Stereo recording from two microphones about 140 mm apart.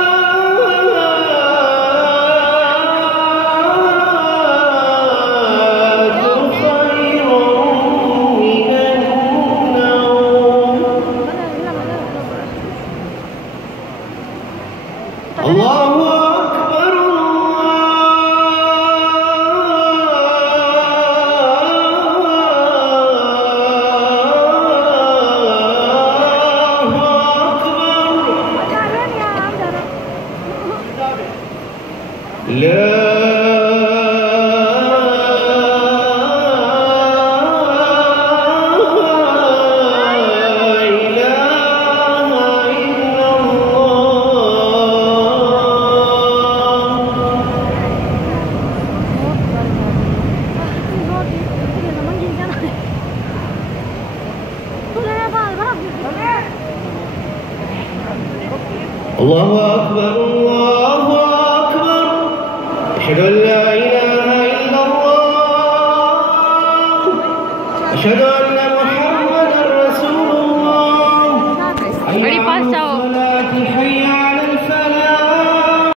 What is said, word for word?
Allahu Akbar, Allahu Akbar. Asyhadu an la ilaha illallah. Asyhadu anna Muhammadar Rasulullah. Hayya 'alal salati, hayya 'alal falah.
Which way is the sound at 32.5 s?
70° left (ahead or behind).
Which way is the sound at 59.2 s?
75° left (ahead or behind).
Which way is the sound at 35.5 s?
65° left (ahead or behind).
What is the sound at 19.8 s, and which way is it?
Music, 85° left.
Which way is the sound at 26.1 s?
80° left.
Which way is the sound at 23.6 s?
90° left.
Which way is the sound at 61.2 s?
80° left.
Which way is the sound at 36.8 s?
65° left (ahead or behind).